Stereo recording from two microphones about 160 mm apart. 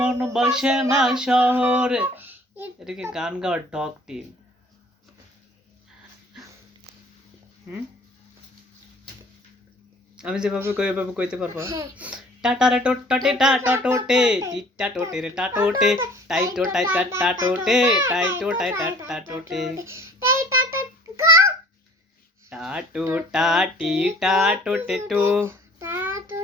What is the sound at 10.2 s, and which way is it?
Speech, 5° right (ahead or behind).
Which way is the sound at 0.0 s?
5° right (ahead or behind).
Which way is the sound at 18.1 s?
10° right (ahead or behind).